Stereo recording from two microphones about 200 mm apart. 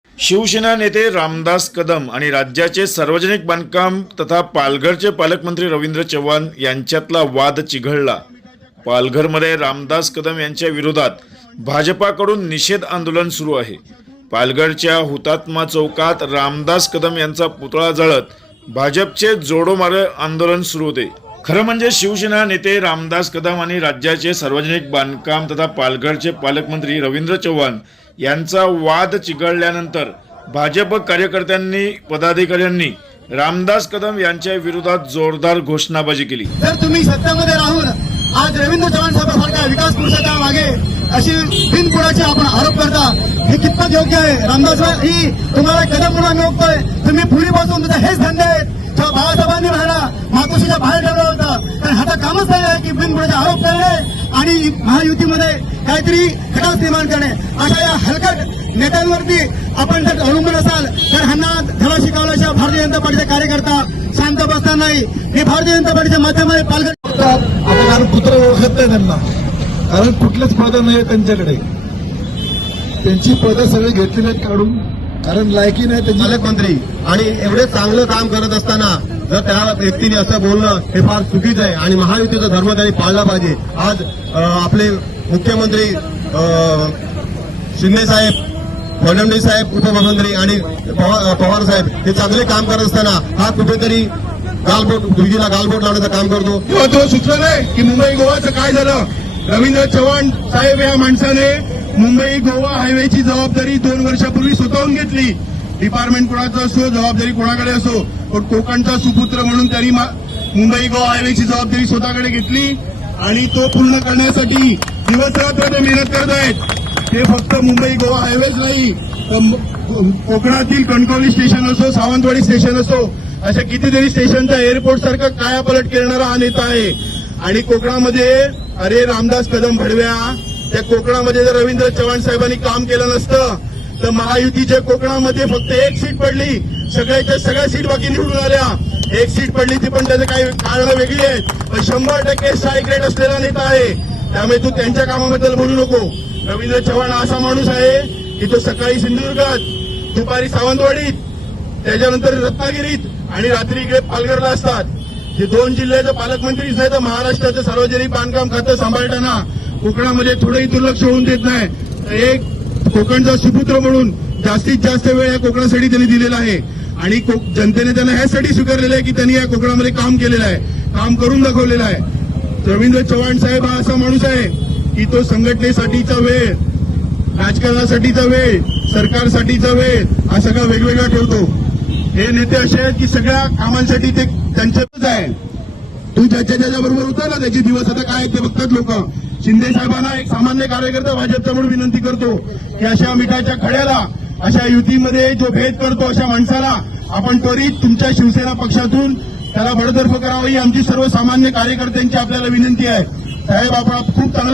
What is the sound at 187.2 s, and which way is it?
A man's voice, centre (ahead or behind).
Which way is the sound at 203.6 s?
25° left (ahead or behind).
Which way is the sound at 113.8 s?
20° left (ahead or behind).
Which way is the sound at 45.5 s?
Centre (ahead or behind).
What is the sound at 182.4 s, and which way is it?
A man's voice, 10° right (ahead or behind).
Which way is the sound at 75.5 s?
10° right (ahead or behind).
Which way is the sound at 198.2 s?
10° left (ahead or behind).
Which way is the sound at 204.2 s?
5° left (ahead or behind).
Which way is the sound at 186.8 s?
25° left (ahead or behind).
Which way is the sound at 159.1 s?
5° right (ahead or behind).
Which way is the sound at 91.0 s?
Centre (ahead or behind).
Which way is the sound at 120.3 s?
15° right (ahead or behind).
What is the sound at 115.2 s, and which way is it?
Speech, 15° left (ahead or behind).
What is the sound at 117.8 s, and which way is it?
A man's voice, 15° right (ahead or behind).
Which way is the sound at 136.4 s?
Centre (ahead or behind).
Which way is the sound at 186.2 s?
5° left (ahead or behind).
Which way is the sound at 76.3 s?
5° left (ahead or behind).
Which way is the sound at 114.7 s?
Centre (ahead or behind).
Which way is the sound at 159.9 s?
5° right (ahead or behind).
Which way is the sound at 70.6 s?
5° right (ahead or behind).